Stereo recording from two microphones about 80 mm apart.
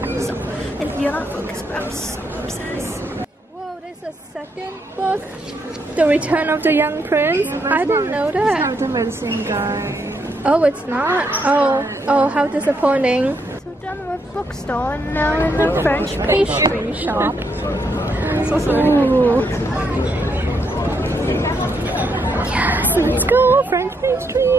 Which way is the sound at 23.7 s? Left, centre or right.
Right.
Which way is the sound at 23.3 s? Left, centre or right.
Right.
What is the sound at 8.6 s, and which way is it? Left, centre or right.
A woman's voice, right.